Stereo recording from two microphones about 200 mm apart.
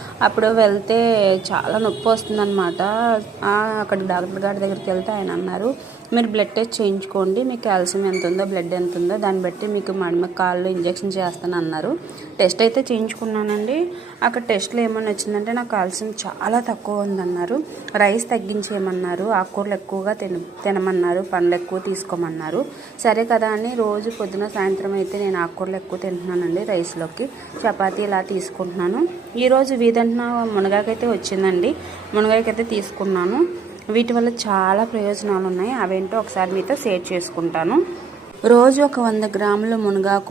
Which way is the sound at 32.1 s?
25° right (ahead or behind).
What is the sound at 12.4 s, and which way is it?
A woman's voice, 20° right (ahead or behind).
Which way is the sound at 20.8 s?
5° right (ahead or behind).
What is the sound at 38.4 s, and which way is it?
A woman's voice, 20° right (ahead or behind).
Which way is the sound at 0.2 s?
15° right (ahead or behind).